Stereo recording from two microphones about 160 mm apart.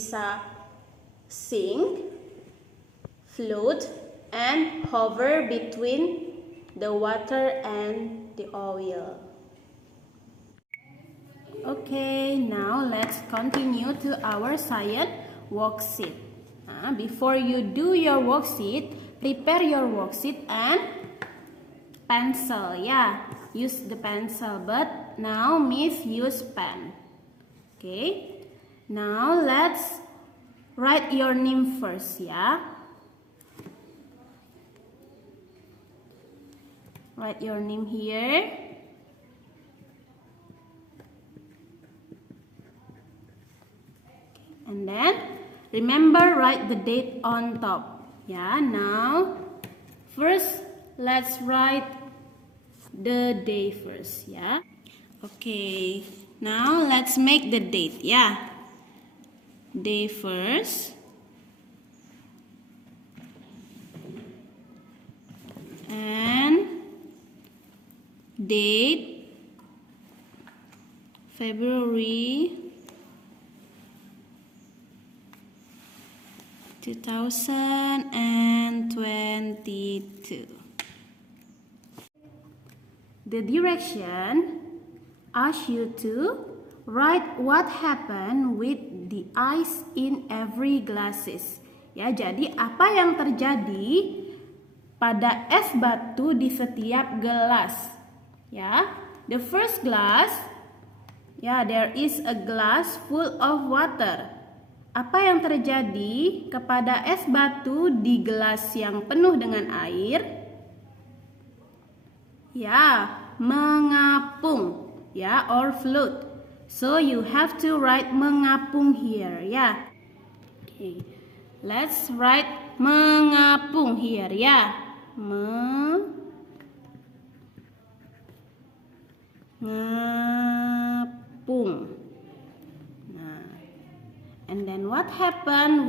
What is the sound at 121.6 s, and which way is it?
A woman's voice, 40° left (ahead or behind).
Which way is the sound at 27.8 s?
55° left (ahead or behind).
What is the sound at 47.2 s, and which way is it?
A woman's voice, 20° left (ahead or behind).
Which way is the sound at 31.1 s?
55° left (ahead or behind).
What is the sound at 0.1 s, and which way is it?
A woman's voice, centre (ahead or behind).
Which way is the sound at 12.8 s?
55° left (ahead or behind).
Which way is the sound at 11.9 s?
20° left (ahead or behind).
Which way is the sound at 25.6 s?
55° left (ahead or behind).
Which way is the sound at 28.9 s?
20° left (ahead or behind).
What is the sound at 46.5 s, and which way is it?
A woman's voice, 50° left (ahead or behind).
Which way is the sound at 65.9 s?
45° left (ahead or behind).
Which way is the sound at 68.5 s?
55° left (ahead or behind).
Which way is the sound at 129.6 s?
40° left (ahead or behind).